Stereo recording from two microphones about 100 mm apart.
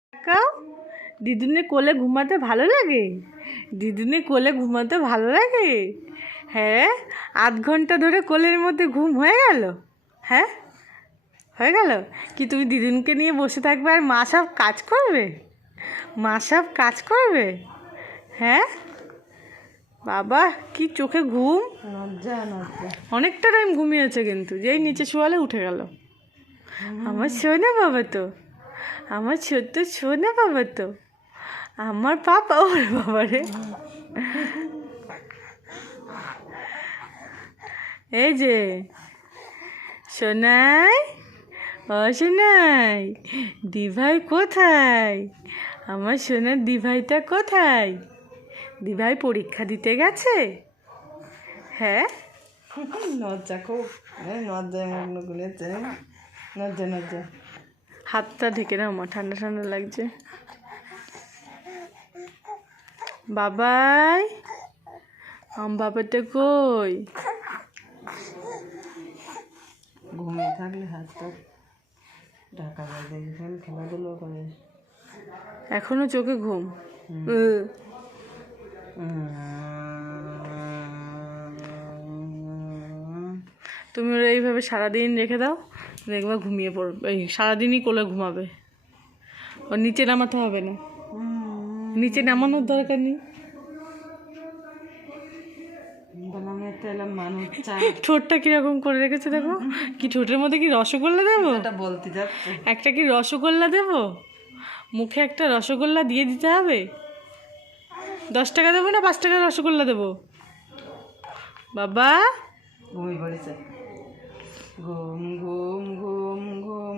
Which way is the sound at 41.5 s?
35° right (ahead or behind).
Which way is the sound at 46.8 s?
40° right (ahead or behind).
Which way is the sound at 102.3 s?
90° right.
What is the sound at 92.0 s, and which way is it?
Speech, 40° right (ahead or behind).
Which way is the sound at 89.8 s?
30° right (ahead or behind).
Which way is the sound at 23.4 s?
20° right (ahead or behind).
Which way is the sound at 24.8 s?
40° right (ahead or behind).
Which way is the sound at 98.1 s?
90° right.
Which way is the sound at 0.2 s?
35° right (ahead or behind).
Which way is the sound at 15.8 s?
25° right (ahead or behind).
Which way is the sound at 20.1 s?
25° right (ahead or behind).